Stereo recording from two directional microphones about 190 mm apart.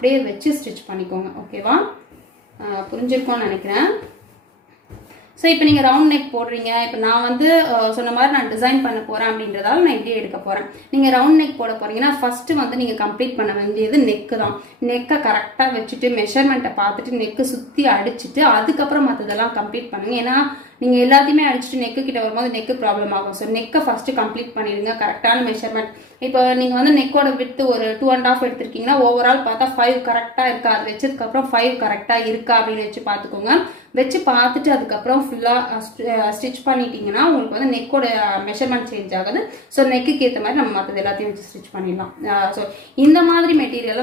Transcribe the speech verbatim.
அப்படியே வச்சு ஸ்டிச் பண்ணிக்கோங்க. ஓகேவா? புரிஞ்சிருக்கோன்னு நினைக்கிறேன். ஸோ இப்போ நீங்கள் ரவுண்ட் நெக் போடுறீங்க. இப்போ நான் வந்து சொன்ன மாதிரி நான் டிசைன் பண்ண போகிறேன் அப்படின்றதால நான் இப்படியே எடுக்க போகிறேன். நீங்கள் ரவுண்ட் நெக் போட போகிறீங்கன்னா ஃபஸ்ட்டு வந்து நீங்கள் கம்ப்ளீட் பண்ண வேண்டியது நெக்கு தான். நெக்கை கரெக்டாக வச்சுட்டு மெஷர்மெண்ட்டை பார்த்துட்டு நெக்கு சுற்றி அடிச்சுட்டு அதுக்கப்புறம் மற்றதெல்லாம் கம்ப்ளீட் பண்ணுங்கள். ஏன்னா நீங்கள் எல்லாத்தையுமே அடிச்சுட்டு நெக்கு கிட்ட வரும்போது நெக்கு ப்ராப்ளம் ஆகும். ஸோ நெக்கை ஃபஸ்ட்டு கம்ப்ளீட் பண்ணிடுங்க. கரெக்டான மெஷர்மெண்ட். இப்போ நீங்கள் வந்து நெக்கோட விட்டு ஒரு டூ அண்ட் ஆஃப் எடுத்திருக்கீங்கன்னா ஓவரால் பார்த்தா ஃபைவ் கரெக்டாக இருக்கா, அது வச்சதுக்கப்புறம் ஃபைவ் கரெக்டாக இருக்கா அப்படின்னு வச்சு பார்த்துக்கோங்க. வச்சு பார்த்துட்டு அதுக்கப்புறம் ஃபுல்லாக ஸ்டிச் பண்ணிட்டீங்கன்னா உங்களுக்கு வந்து நெக்கோட மெஷர்மெண்ட் சேஞ்ச் ஆகுது. ஸோ நெக்குக்கு ஏற்ற மாதிரி நம்ம மற்றது எல்லாத்தையும் வச்சு ஸ்டிச் பண்ணிடலாம். ஸோ இந்த மாதிரி மெட்டீரியல்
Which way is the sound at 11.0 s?
45° right (ahead or behind).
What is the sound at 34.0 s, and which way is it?
A woman's voice, 40° right (ahead or behind).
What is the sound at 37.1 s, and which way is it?
A woman's voice, 50° right (ahead or behind).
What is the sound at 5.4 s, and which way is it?
A woman's voice, 45° right (ahead or behind).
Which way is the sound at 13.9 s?
45° right (ahead or behind).